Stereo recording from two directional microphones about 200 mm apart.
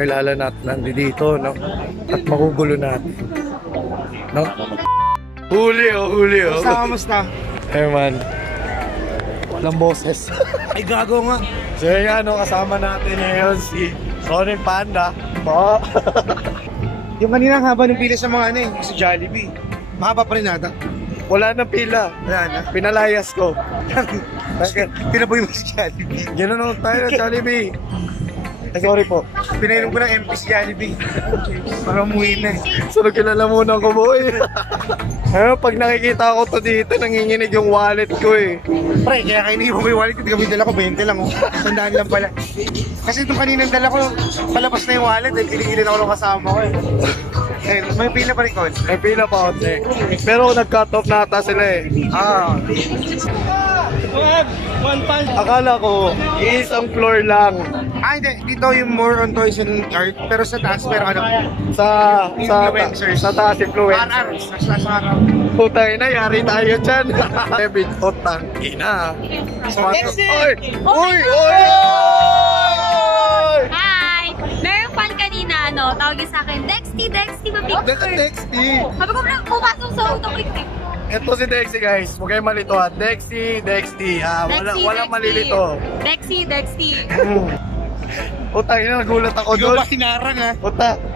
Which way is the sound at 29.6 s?
15° right (ahead or behind).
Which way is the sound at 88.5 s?
10° left (ahead or behind).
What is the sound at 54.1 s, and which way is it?
Speech, 55° right (ahead or behind).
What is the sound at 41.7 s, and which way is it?
Speech, 20° right (ahead or behind).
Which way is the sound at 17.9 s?
40° right (ahead or behind).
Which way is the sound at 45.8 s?
20° right (ahead or behind).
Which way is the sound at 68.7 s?
Centre (ahead or behind).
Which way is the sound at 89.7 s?
30° right (ahead or behind).